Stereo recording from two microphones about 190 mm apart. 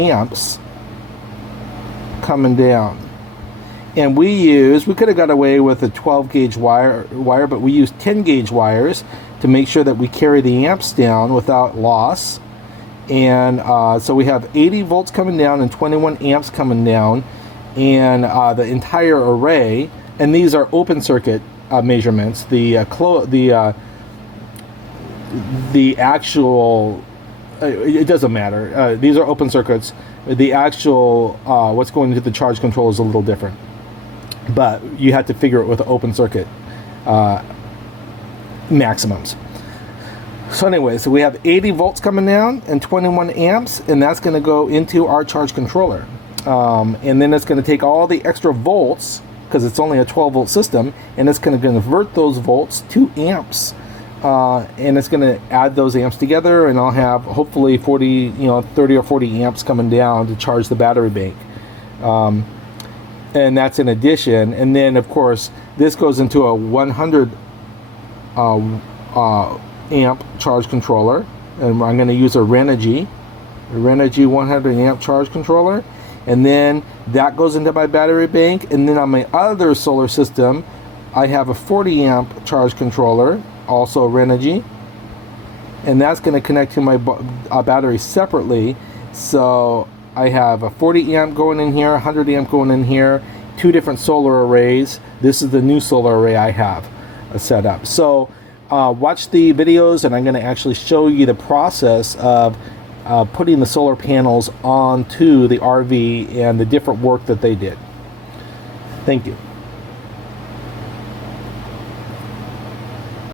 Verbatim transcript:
amps coming down. And we use, we could have got away with a twelve gauge wire, wire, but we use ten gauge wires to make sure that we carry the amps down without loss. And uh, so we have eighty volts coming down and twenty-one amps coming down, and uh, the entire array. And these are open circuit uh, measurements. The uh, clo the uh, the actual uh, it doesn't matter. Uh, these are open circuits. The actual uh, what's going into the charge control is a little different, but you have to figure it with the open circuit uh, maximums. So anyway, so we have eighty volts coming down and twenty-one amps, and that's going to go into our charge controller. Um, and then it's going to take all the extra volts, because it's only a twelve volt system, and it's going to convert those volts to amps. Uh, and it's going to add those amps together, and I'll have hopefully forty, you know, thirty or forty amps coming down to charge the battery bank. Um, and that's in addition. And then, of course, this goes into a one hundred uh, uh, amp charge controller, and I'm going to use a Renogy, a Renogy one hundred amp charge controller, and then that goes into my battery bank. And then on my other solar system, I have a forty amp charge controller, also Renogy, and that's going to connect to my uh, battery separately. So I have a forty amp going in here, one hundred amp going in here, two different solar arrays. This is the new solar array I have uh, set up. So Uh, watch the videos, and I'm going to actually show you the process of uh, putting the solar panels onto the R V and the different work that they did. Thank you.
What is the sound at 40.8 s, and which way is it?
Speech, 10° left (ahead or behind).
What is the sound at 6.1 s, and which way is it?
Speech, 15° left (ahead or behind).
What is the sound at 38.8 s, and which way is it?
Speech, 10° left (ahead or behind).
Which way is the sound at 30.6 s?
10° left (ahead or behind).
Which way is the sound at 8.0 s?
15° left (ahead or behind).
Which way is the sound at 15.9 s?
15° left (ahead or behind).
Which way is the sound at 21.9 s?
10° left (ahead or behind).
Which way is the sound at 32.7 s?
10° left (ahead or behind).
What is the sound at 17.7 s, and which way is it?
Speech, 15° left (ahead or behind).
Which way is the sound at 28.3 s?
75° left (ahead or behind).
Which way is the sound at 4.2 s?
10° left (ahead or behind).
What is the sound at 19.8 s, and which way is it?
Speech, 70° left (ahead or behind).